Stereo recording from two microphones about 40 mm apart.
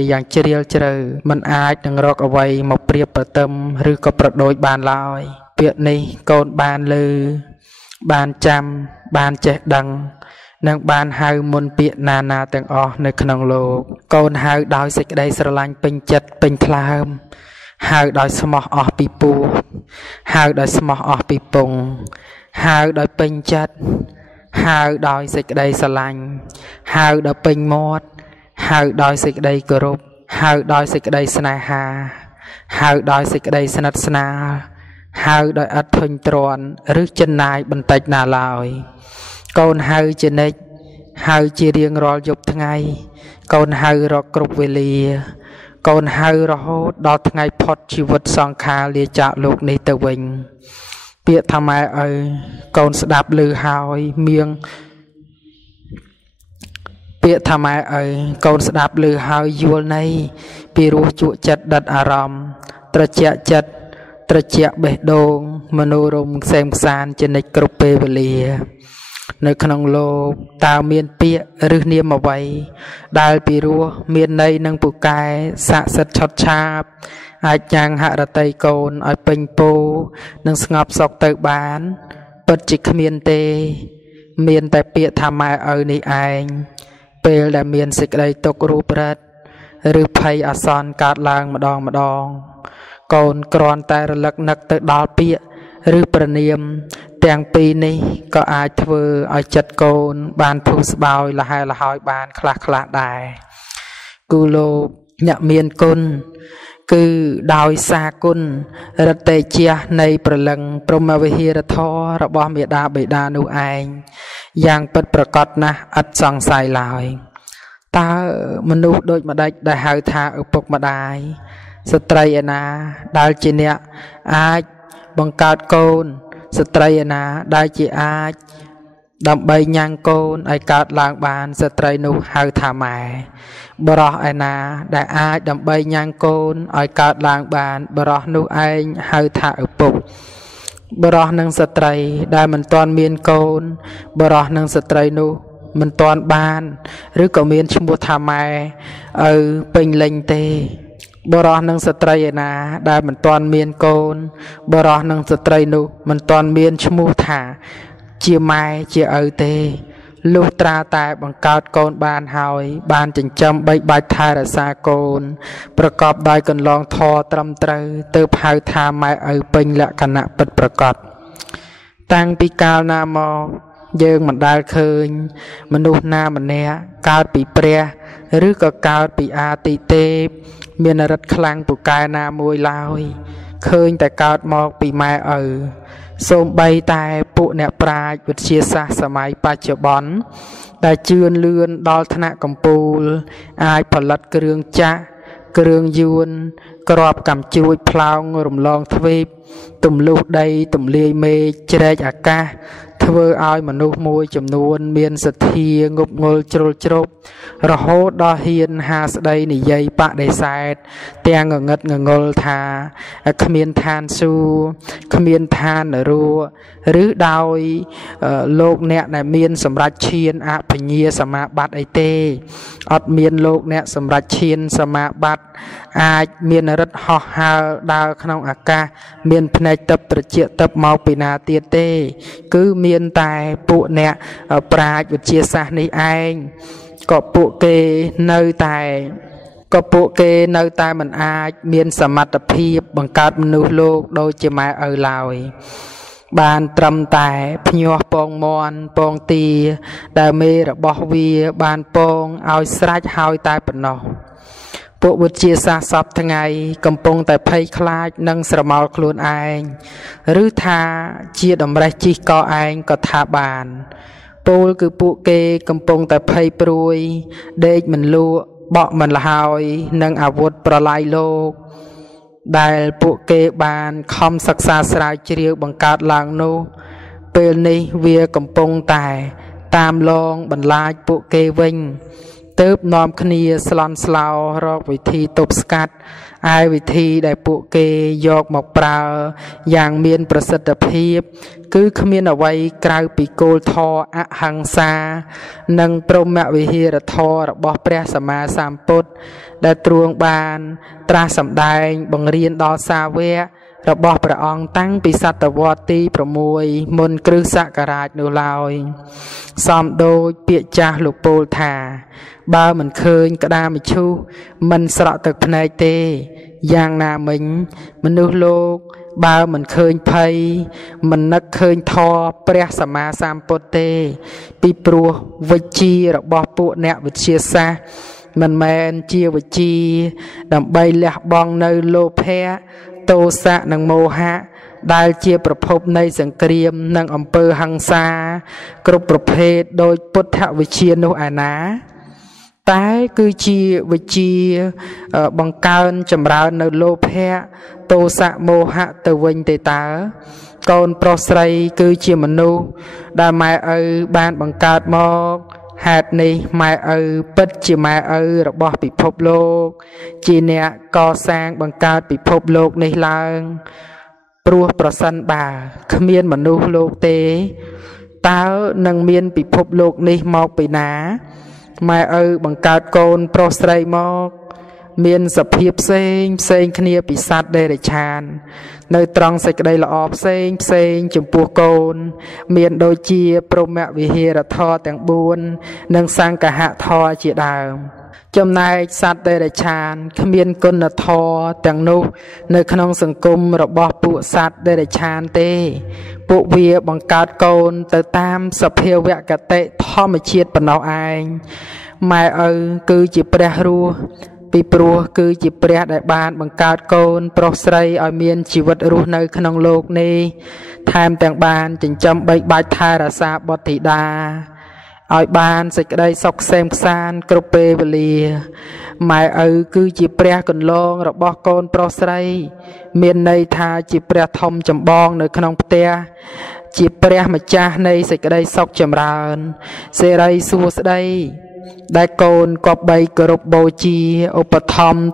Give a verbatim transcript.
อย่างเชียวเจริญมันอาจดังรอกเอาไว้มาเปรียบประเติมหรือก็ประโดยบานลอยเปียนี้โกนบานลือบานจำบานแจกดังนังบานหายมนเปียนานาแต่งออกในขนมโลกโกนหายดาวสิกได้สลังเป็นจัดเป็นคลามหายดาวสมอออกปีปูหายดาวสมอออกปีปงหายดาวเป็นจัดหายดาวสิกได้สลังหายดาวเป็นมอดหายดาวสิกได้กรุบหายดาวสิกได้สนาหาหายดาวสิกได้สนัดสนาหายดาวอัดทนตรอนหรือจันนายบรรทัดนาลอยโกนหายเจนิกหายเจียงรอยุบทั้งไงโกนหายรอกรุบเวลีโกนหายรอโหดดอทั้งไงพอดชีวิตสองขาเลียจากโลกนี้ตะวิงเปียทำไมเอ่ยโกนสดับลือหายเมียงเปียทำไมเอ่ยโกนสดับลือหายยัวในปีรู้จุจัดดัดอารมณ์ตระเจาะจัดตระเจาะเบดงมโนรมเซมซานเจนิกกรุบเปเวลีในขนมโลกตาเมียนเปียหรือเนียมเอาไว้ได้ปีรัวเมียนในนังปุกกายสะสัดชดชาบอาจยังหะระไตโกนอ้อยเป็นโปนังสงบสอกเตบานปัจจิกเมียนเตเมียนแต่เปียทำมาเอาในไอเปลแต่เมียนสิกได้ตกรูปรัดหรือภัยอาซอนกาดลางมาดองมาดองโกนกรอนแต่ระลักนักเตดาเปียหรือประเนียมแต่งปีนี้ก็อาจเธอเอาจัดโกนบานผู้สบายละหายละหายบานคลาคลาได้กูโลกเนี่ยเมียนกุลคือดาวซากุลรัตเตเจียในประลังพรหมวิหารทอระบอบเมดาเบดานูไออย่างเปิดประกอบนะอัดสองสายลอยตามนุษย์โดยมาได้ได้หายทาอุปกมาได้สตรีนาดาลจีเนียอาจบังการโกนสตรีนาได้จีอาจดำใบยังโกนไอการลางบานสตรีนุหายทาหมายบรอไอนาได้อาจดำใบยังโกนไอการลางบานบรอนุไอหายทาอุปกบรอนังสตรีได้มันตอนเมียนโกนบรอนังสตรีนุมันตอนบานหรือก็เมียนชมพูทาหมายเออเป็นเล็งเตบรอนังสตรีนาได้มันตอนเมียนโกนบรอนังสตรีนุมันตอนเมียนชมูถาเจียไม้เจียเอเตลูกตราตายบังการโกนบานหอยบานจังจำใบใบทายรักษาโกนประกอบได้กันลองทอตรำเตยเติบหายทาไม้เอเป็นละขณะปิดประกอบตั้งปีกาลนามอเยิงมันได้เคยมนุษย์นามันเนี้ยกาดปีเปรียหรือก็กาดปีอาติเตบเมียนรัดคลังปุกายนามวยลอยเคยแต่กาดมอกปีไม้เออสมใบตายปุเนปราจวิทยาศาสตร์สมัยปัจจุบันได้เจือนเลือนดอลธนกัมพูลอายผลัดเกลืองจะเกลืองยูนกรอบกำจุยพลาวงรมลองทวีปตุ่มลูกใดตุ่มเลียเมจเจริญอากาทเวออายมนุษย์มวยจำนวนเมียนสเทียงบงลจรจรบระโหดดอเฮียนหาสไดนิยัยปะได้สายเตียงเงิดเงงลทาขมีนทานสูขมีนทานรัวหรือดาวโลกเนี่ยในเมียนสำรัชเชียนอาพเนียสมาบัตไอเตอดเมียนโลกเนี่ยสำรัชเชียนสมาบัตอาจเมียนรัดหอฮาดาวขนมอากาเมียนพนัยตับประเจตับเมาปีนาเตียเตคือเมียนตายปุเนี่ยปราชวิทยาศาสตร์ในเอง có bộ kê nơi tài có bộ kê nơi tài mình ai miên sầm mặt tập hiệp bằng cát nụ lô đôi chỉ mai ở lòi bàn trầm tài nhọ pong mòn pong tì đà mê đã bỏ vi bàn pong ao sạch hao tai bẩn nọ bộ bút chia xa sập thằng ngày cầm pong tại pay khai nâng sờ màu luôn anh rứ tha chia đầm ra chi co anh có tha bàn pol cứ bộ kê cầm pong tại pay pruy để mình lúa bỏ mình là hoi nâng ảo vụt pro lai lô đại bộ kê bàn không sắc xa sài chiều bằng cát làng nô bên này vía cầm pong tài tam long bằng lai bộ kê vinh tớp nòm khnia slon slow rọc vị thi top scat ai vị thi đại bộ kê dọc mọc prao dạng miênประสิทธิភាពcứ không miên ở vây cài bị cô thọ ạ hàng xa nâng prom mẹ vị hi là thọ là bỏ pre sama sam put đại truông bàn tra sầm đai bằng riêng đo xa ve là bỏ pra ong tăng bị sát tờ vọt ti pro mùi môn cư sa cà rạch nô lòi xóm đôi bịa cha lục pol thà ba mình khơi cả đa mình chu mình sợ thực này tê giang na mình mình nô lô ba mình khơi phay mình nắc khơi thò pre sama sam pote pi pro vichi là bỏ bộ nẹo vật chia xa mình men chia vật chi đầm bay lẹt bong nơi lô phe tô xạ nâng mô hạ đại chiaประพบในสังเกรียมนางอำเภอหังซากรุบประเภทโดยพุทธวิเชียนุอานาแต่คือชีวิชีบังการจำราในโลภะโตสะโมหะตะวินเตตาก่อนปรสไลคือชีมนุได้หมายเอาบานบังการมอกหาดนี้หมายเอาปัจจิหมายเอาระบอบปิภพโลกจีเนียก่อสร้างบังการปิภพโลกในลางปลัวประสันบ่าขมีนมนุษย์โลกเตตานังเมียนปิภพโลกนี้มอกไปหนาหมายเอาบังการโกนปรสไลมอกเมียนสเพียบเซงเซงขเนียปิสัตเดรชานในตรังใส่กระไดละออบเซงเซงจุ่มปัวโกนเมียนโดยเจียโปรแมวิเฮระทอแต่งบุญนังสังกะหะทอเจียดาวจำนายสัตเดรชานขมีนกุนทอแต่งนุในขนมสังคมระบอบปุสัตเดรชานเตปุเวียบังการโกนเตตามสเพียวะกะเตทอมเชียดปนเอาไอหมายเอาคือจีเปรรูปีปลัวคือจีเปรียได้บานบังการโกนปรสไลเอาเมียนชีวิตรู้ในขนมโลกนี้แถมแต่งบานจึงจำใบใบทายราซาบติดาเอาบานสิกได้สกเซมซานกรุเปเวลีหมายเอาคือจีเปรียกันลงระบอกโกนปรสไลเมียนในทาจีเปรียทอมจำบองในขนมเตียจีเปรียมาจ้าในสิกได้สกจำรานเสไรสัวสได้ได้โกนกอบใบกรบโบจีอุปธรรม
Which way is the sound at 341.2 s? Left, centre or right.
Right.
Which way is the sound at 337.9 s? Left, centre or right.
Right.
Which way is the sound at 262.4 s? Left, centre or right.
Centre.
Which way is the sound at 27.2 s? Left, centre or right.
Centre.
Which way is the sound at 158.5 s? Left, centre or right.
Right.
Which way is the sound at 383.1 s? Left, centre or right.
Right.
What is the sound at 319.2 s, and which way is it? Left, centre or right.
A man's voice, centre.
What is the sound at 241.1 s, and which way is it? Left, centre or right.
A man's voice, right.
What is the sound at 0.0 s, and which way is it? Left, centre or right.
Speech, centre.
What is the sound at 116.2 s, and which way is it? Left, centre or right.
Speech, centre.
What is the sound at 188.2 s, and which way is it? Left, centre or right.
Speech, centre.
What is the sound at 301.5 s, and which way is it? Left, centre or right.
A woman's voice, centre.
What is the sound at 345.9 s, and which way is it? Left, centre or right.
Speech, centre.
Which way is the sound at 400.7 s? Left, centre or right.
Right.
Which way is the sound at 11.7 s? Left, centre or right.
Centre.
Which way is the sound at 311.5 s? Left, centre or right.
Centre.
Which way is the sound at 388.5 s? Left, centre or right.
Right.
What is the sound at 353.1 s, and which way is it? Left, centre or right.
A woman's voice, right.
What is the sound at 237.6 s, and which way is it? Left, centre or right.
Mantra, centre.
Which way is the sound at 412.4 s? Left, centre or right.
Right.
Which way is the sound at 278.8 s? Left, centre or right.
Centre.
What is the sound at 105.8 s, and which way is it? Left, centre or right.
Speech, centre.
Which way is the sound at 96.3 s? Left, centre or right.
Centre.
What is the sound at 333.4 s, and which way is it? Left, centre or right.
A man's voice, centre.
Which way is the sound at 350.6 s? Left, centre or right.
Centre.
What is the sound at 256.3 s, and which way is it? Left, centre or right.
Speech, centre.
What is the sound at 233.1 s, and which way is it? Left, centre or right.
Mantra, centre.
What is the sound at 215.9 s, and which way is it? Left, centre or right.
Speech, centre.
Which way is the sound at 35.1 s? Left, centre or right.
Centre.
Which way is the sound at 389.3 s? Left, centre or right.
Centre.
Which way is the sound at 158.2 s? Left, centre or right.
Centre.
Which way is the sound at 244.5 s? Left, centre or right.
Right.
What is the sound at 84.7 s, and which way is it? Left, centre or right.
Speech, centre.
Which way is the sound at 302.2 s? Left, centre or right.
Centre.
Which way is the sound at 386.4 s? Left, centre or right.
Right.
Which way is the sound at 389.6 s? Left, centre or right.
Right.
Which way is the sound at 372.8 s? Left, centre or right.
Centre.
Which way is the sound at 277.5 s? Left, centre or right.
Centre.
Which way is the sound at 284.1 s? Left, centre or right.
Centre.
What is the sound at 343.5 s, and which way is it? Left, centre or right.
Speech, centre.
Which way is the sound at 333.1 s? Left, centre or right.
Centre.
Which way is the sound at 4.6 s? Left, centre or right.
Centre.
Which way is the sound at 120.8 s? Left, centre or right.
Centre.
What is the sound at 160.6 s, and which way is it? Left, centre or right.
A man's voice, centre.